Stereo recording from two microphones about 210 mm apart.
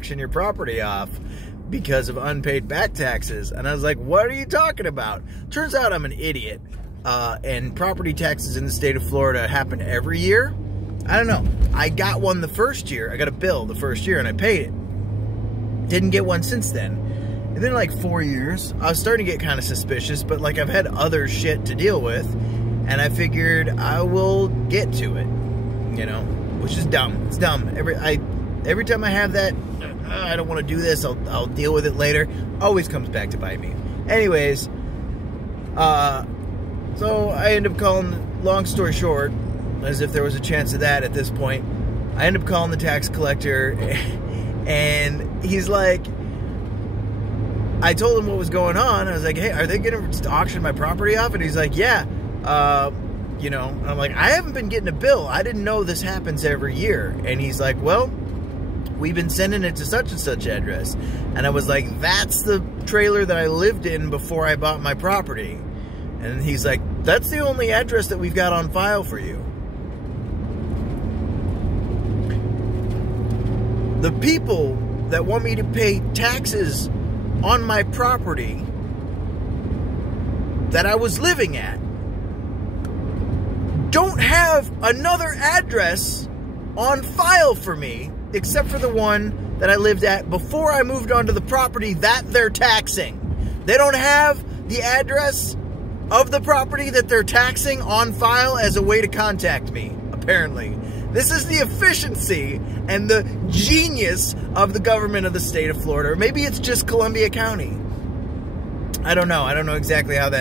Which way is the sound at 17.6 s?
70° left (ahead or behind).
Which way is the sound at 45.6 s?
Centre (ahead or behind).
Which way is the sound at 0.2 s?
Centre (ahead or behind).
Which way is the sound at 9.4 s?
Centre (ahead or behind).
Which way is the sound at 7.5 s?
90° left.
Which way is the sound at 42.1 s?
Centre (ahead or behind).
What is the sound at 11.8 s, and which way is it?
Speech, centre (ahead or behind).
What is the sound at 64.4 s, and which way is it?
Speech, centre (ahead or behind).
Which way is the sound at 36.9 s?
Centre (ahead or behind).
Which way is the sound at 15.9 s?
70° left (ahead or behind).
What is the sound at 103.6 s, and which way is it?
Speech, centre (ahead or behind).